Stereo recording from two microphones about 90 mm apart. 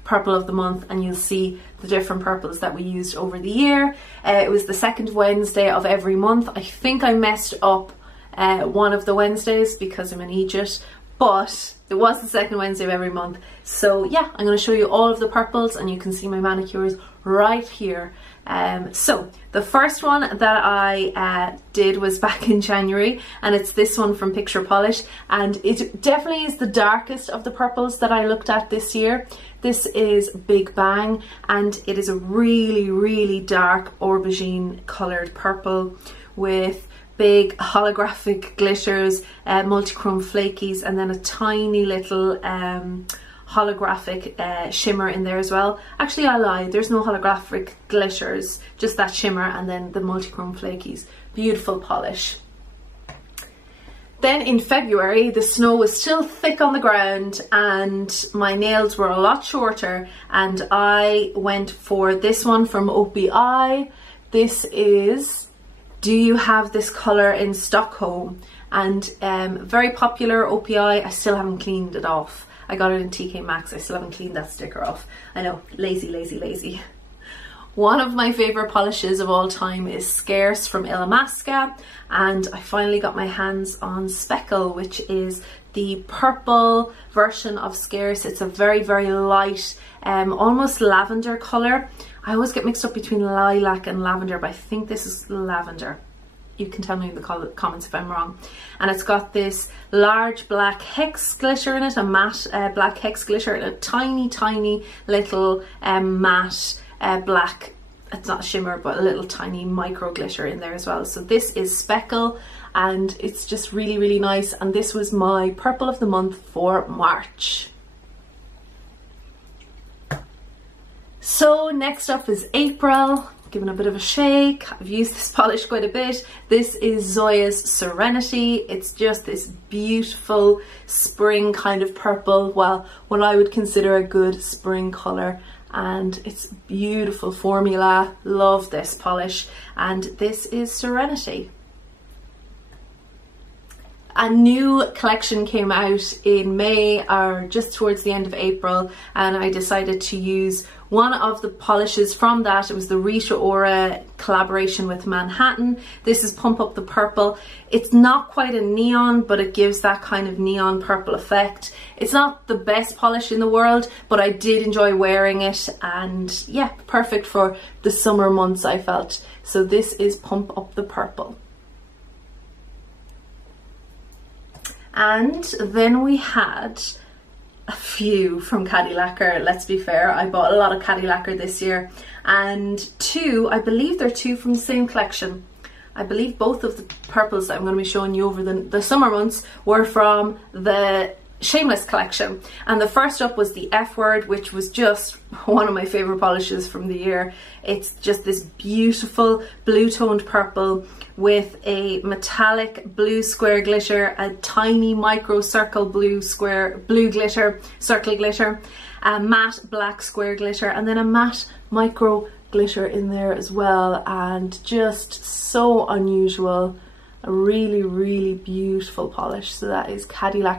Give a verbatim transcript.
purple of the month, and you'll see the different purples that we used over the year. Uh, it was the second Wednesday of every month. I think I messed up uh, one of the Wednesdays because I'm in Egypt, but it was the second Wednesday of every month. So yeah, I'm going to show you all of the purples, and you can see my manicures right here. Um, so the first one that I uh, did was back in January, and it's this one from Picture Polish, and it definitely is the darkest of the purples that I looked at this year. This is Big Bang, and it is a really really dark aubergine coloured purple with big holographic glitters, uh, multichrome flakies, and then a tiny little um, holographic uh, shimmer in there as well. Actually, I lied, there's no holographic glitters, just that shimmer and then the multichrome flakies. Beautiful polish. Then in February, the snow was still thick on the ground and my nails were a lot shorter, and I went for this one from O P I. This is Do You Have This Colour in Stockholm, and um, very popular O P I. I still haven't cleaned it off. I got it in T K Maxx. I still haven't cleaned that sticker off. I know, lazy, lazy, lazy. One of my favourite polishes of all time is Scarce from Illamasqua, and I finally got my hands on Speckle, which is the purple version of Scarce. It's a very, very light, um, almost lavender colour. I always get mixed up between lilac and lavender, but I think this is lavender. You can tell me in the comments if I'm wrong. And it's got this large black hex glitter in it, a matte uh, black hex glitter, and a tiny, tiny little um, matte uh, black, it's not a shimmer, but a little tiny micro glitter in there as well. So this is Speckle, and it's just really, really nice. And this was my purple of the month for March. So next up is April. Giving a bit of a shake. I've used this polish quite a bit. This is Zoya's Serenity. It's just this beautiful spring kind of purple, well, what I would consider a good spring colour, and it's beautiful formula. Love this polish, and this is Serenity. A new collection came out in May, or just towards the end of April, and I decided to use one of the polishes from that. It was the Rita Ora collaboration with Manhattan. This is Pump Up the Purple. It's not quite a neon, but it gives that kind of neon purple effect. It's not the best polish in the world, but I did enjoy wearing it, and yeah, perfect for the summer months, I felt. So this is Pump Up the Purple. And then we had a few from Caddy Lacquer. Let's be fair, I bought a lot of Caddy Lacquer this year, and two, I believe they're two from the same collection. I believe both of the purples that I'm going to be showing you over the, the summer months were from the Shameless collection. And the first up was the F Word, which was just one of my favourite polishes from the year. It's just this beautiful blue toned purple with a metallic blue square glitter, a tiny micro circle blue square blue glitter, circle glitter, a matte black square glitter, and then a matte micro glitter in there as well, and just so unusual. A really, really beautiful polish. So that is Caddy Lacquer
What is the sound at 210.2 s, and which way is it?
Speech, centre (ahead or behind).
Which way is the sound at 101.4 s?
15° right (ahead or behind).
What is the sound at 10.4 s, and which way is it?
A woman's voice, 5° right (ahead or behind).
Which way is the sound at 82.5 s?
15° left (ahead or behind).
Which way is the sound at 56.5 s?
20° left (ahead or behind).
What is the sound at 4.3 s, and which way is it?
Speech, 15° left (ahead or behind).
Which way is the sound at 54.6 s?
15° right (ahead or behind).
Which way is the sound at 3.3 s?
Centre (ahead or behind).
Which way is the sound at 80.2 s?
15° left (ahead or behind).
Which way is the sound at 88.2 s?
15° right (ahead or behind).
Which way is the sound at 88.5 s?
10° right (ahead or behind).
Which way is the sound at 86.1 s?
10° right (ahead or behind).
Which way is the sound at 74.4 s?
15° left (ahead or behind).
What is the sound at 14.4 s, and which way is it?
A woman's voice, 15° right (ahead or behind).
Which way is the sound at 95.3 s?
5° right (ahead or behind).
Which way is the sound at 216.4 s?
Centre (ahead or behind).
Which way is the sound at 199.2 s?
5° right (ahead or behind).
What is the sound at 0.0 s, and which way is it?
Speech, 10° right (ahead or behind).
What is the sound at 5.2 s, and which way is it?
A woman's voice, centre (ahead or behind).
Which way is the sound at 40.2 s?
5° right (ahead or behind).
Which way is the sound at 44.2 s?
10° right (ahead or behind).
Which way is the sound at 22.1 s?
10° right (ahead or behind).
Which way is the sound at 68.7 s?
10° right (ahead or behind).